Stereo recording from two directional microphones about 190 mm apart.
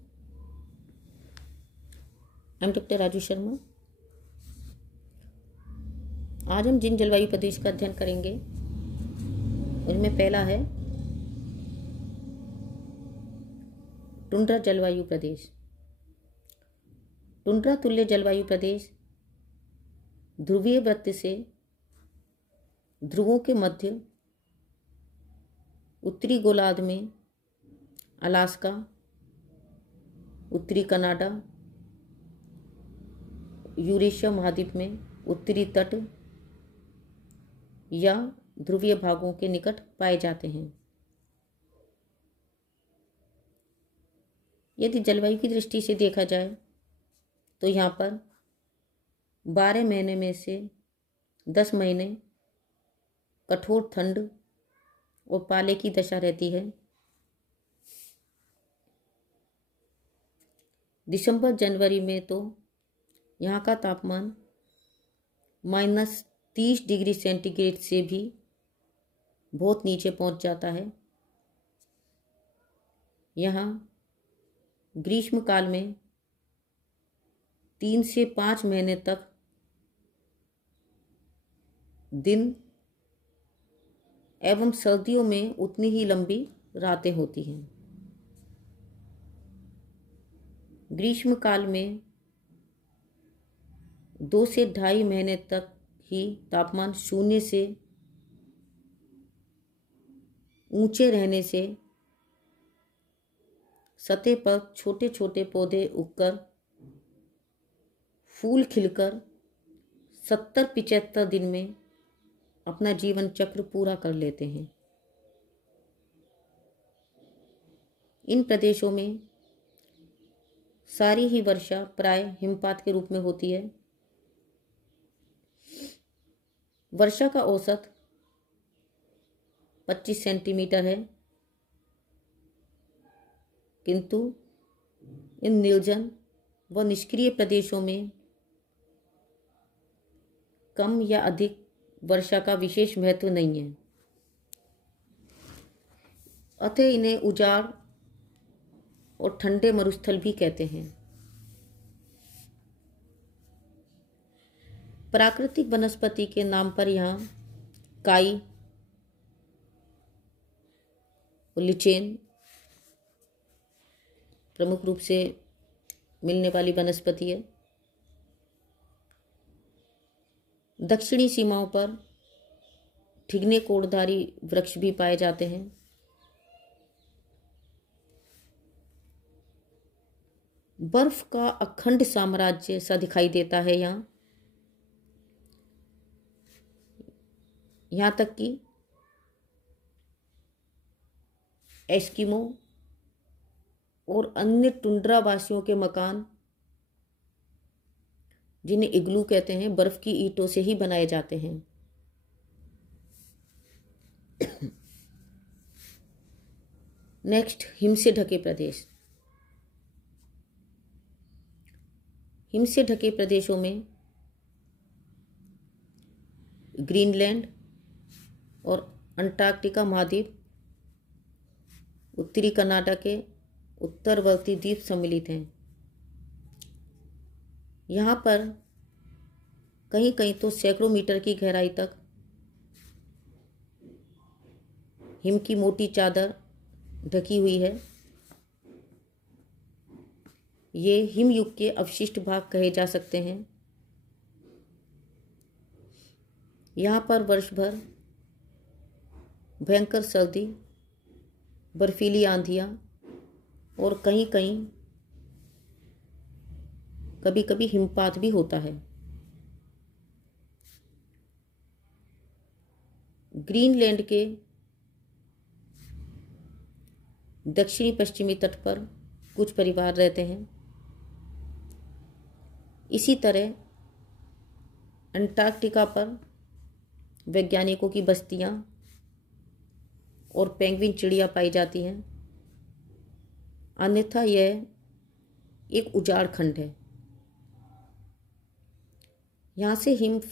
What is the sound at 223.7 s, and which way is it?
Speech, 45° left (ahead or behind).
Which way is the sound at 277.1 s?
45° left (ahead or behind).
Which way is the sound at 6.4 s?
40° left (ahead or behind).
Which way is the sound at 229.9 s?
45° left (ahead or behind).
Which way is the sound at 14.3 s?
45° left (ahead or behind).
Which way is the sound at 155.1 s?
45° left (ahead or behind).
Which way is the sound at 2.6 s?
45° left (ahead or behind).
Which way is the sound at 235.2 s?
45° left (ahead or behind).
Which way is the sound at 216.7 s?
45° left (ahead or behind).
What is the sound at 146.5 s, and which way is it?
Speech, 50° left (ahead or behind).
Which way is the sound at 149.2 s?
50° left (ahead or behind).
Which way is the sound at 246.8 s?
45° left (ahead or behind).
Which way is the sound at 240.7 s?
45° left (ahead or behind).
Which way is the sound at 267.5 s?
45° left (ahead or behind).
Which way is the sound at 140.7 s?
50° left (ahead or behind).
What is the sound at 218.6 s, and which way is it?
Speech, 45° left (ahead or behind).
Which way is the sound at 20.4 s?
45° left (ahead or behind).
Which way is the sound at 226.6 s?
45° left (ahead or behind).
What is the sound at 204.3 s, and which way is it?
Cough, 50° left (ahead or behind).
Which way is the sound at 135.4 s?
50° left (ahead or behind).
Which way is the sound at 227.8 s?
45° left (ahead or behind).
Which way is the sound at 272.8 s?
45° left (ahead or behind).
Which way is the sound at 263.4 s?
45° left (ahead or behind).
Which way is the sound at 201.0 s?
40° left (ahead or behind).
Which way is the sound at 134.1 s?
50° left (ahead or behind).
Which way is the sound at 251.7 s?
45° left (ahead or behind).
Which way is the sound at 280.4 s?
45° left (ahead or behind).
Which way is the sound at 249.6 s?
45° left (ahead or behind).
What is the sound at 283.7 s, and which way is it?
Speech, 45° left (ahead or behind).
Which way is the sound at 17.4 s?
45° left (ahead or behind).